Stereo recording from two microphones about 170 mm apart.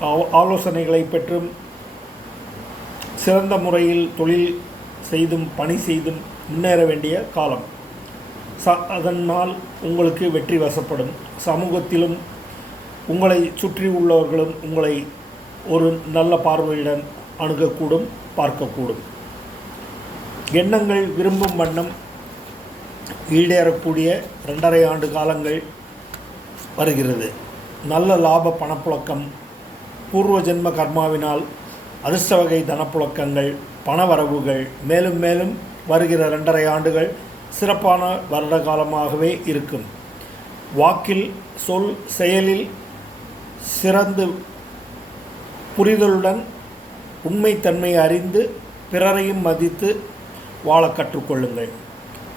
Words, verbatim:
ஆலோசனைகளை பெற்றும் சிறந்த முறையில் தொழில் செய்தும் பணி செய்தும் முன்னேற வேண்டிய காலம். ச அதனால் உங்களுக்கு வெற்றி வசப்படும். சமூகத்திலும் உங்களை சுற்றி உள்ளவர்களும் உங்களை ஒரு நல்ல பார்வையுடன் அணுகக்கூடும், பார்க்கக்கூடும். எண்ணங்கள் விரும்பும் வண்ணம் ஈடேறக்கூடிய ரெண்டரை ஆண்டு காலங்கள் வருகிறது. நல்ல லாப பணப்புழக்கம், பூர்வ ஜென்ம கர்மாவினால் அதிர்ஷ்ட வகை தனப்புழக்கங்கள், பணவரவுகள் மேலும் மேலும் வருகிற ரெண்டரை ஆண்டுகள் சிறப்பான வருட காலமாகவே இருக்கும். வாக்கில், சொல், செயலில் சிறந்து புரிதலுடன் உண்மைத்தன்மையை அறிந்து பிறரையும் மதித்து வாழ கற்றுக்கொள்ளுங்கள்.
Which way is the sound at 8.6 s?
10° left (ahead or behind).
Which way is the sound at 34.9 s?
10° left (ahead or behind).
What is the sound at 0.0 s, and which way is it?
Speech, 5° left (ahead or behind).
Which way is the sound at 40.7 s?
10° left (ahead or behind).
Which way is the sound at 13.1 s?
10° left (ahead or behind).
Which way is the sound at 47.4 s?
10° left (ahead or behind).